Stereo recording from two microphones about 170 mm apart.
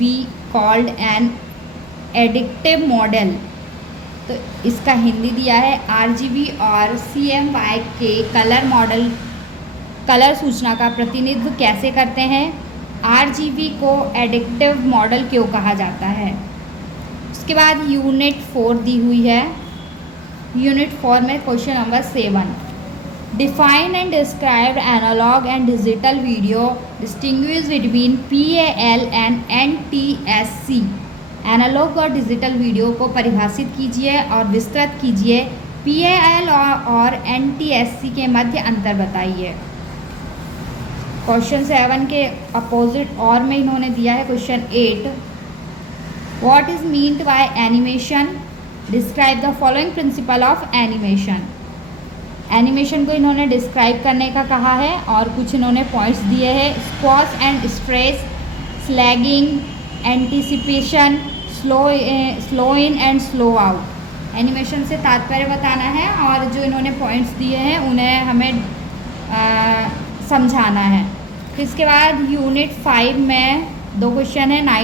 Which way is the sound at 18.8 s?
40° right (ahead or behind).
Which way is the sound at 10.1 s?
40° right (ahead or behind).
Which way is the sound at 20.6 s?
45° right (ahead or behind).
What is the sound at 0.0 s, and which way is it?
A woman's voice, 40° right (ahead or behind).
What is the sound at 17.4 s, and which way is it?
A woman's voice, 40° right (ahead or behind).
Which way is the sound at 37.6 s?
45° right (ahead or behind).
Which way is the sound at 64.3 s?
45° right (ahead or behind).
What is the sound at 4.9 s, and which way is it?
A woman's voice, 40° right (ahead or behind).